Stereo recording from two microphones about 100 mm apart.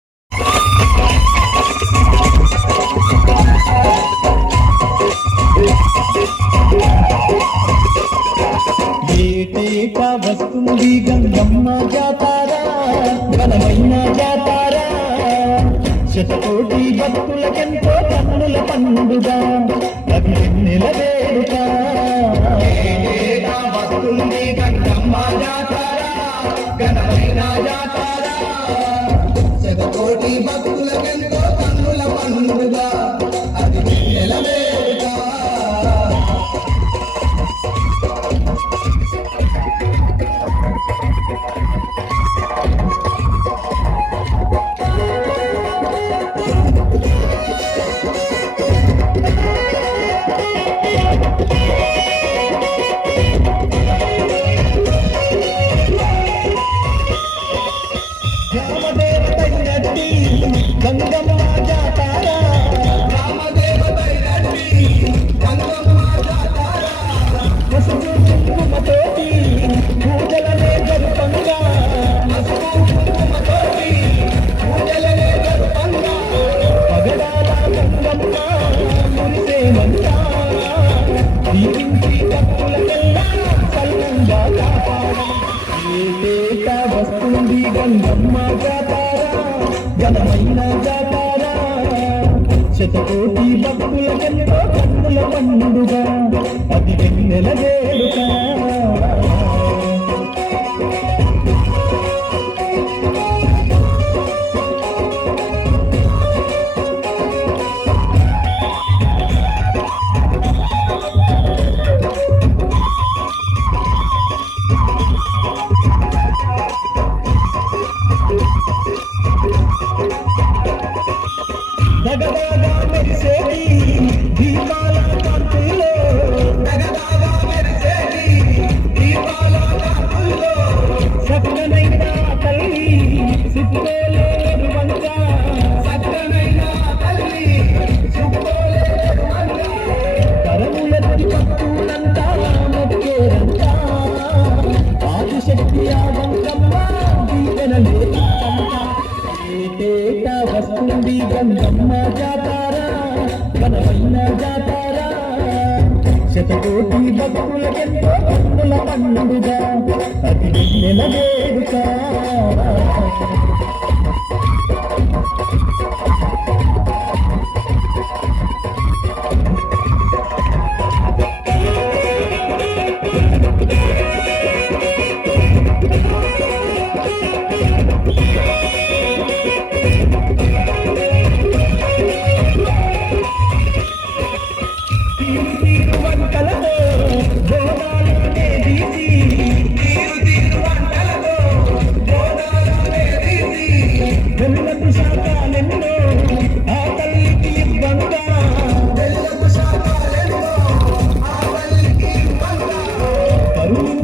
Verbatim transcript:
ఏటేటా వస్తుంది గంగమ్మ జాతారా, ఘనమైన జాతారా, శతకోటి భక్తులకెంతో కన్నుల పండుగ, రవి వెన్నెల వేడుక. ఏటేటా వస్తుంది గంగమ్మ జాతారా, ఘనమైన జాతారా, శతకోటి భక్తులకెంతో కన్నుల పండుగ, రవి వెన్నెల వేడుక. గంగమ్మ జాతారా, రామదేవతైనట్టి గంగమ్మ జాతారా, పసుపు కుంకుమతోటి పూజలనే జరుపంగా, పసుపు కుంకుమతోటి పూజలనే జరుపంగా, పగడాల గంగమ్మ మురిసేమంతా, దీవించి భక్తులకెల్లా సల్లంగా కాపాడా. ఏటేటా వస్తుంది గంగమ్మ జాతారా, ఘనమైన జాతారా, శతకోటి భక్తులకెంతో కన్నుల పండుగ, అది వెన్నెల వేడుక. దగదగా మెరిసేటి దీపాల కాంతుల్లో, దగదగా మెరిసేటి దీపాల కాంతుల్లో, సక్కనైన తల్లి సుక్కోలే వంక, సక్కనైన తల్లి సుక్కోలే వంక, కరములెత్తి భక్తులంతా మొక్కేరంట, ఆదిశక్తి ఆ గంగమ్మ దీవెనలే కంట. ఏటేటా వస్తుంది గంగమ్మ జాతారా, ఘనమైన జాతారా, శతకోటి భక్తులకెంతో కన్నుల పండుగ, అది వెన్నెల వేడుక.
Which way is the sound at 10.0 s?
30° right (ahead or behind).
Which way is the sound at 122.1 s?
30° right (ahead or behind).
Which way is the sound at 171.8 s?
20° right (ahead or behind).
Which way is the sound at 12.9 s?
35° right (ahead or behind).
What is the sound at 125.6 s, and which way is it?
Music, 30° right (ahead or behind).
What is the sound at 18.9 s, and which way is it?
Music, 15° right (ahead or behind).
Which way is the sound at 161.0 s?
15° left (ahead or behind).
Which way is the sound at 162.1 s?
20° right (ahead or behind).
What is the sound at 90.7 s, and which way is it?
Music, 35° right (ahead or behind).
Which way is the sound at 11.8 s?
50° right (ahead or behind).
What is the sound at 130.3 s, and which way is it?
Music, 25° right (ahead or behind).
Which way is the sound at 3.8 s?
35° right (ahead or behind).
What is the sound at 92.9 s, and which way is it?
Music, 35° right (ahead or behind).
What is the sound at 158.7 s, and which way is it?
Music, 15° left (ahead or behind).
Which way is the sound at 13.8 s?
20° right (ahead or behind).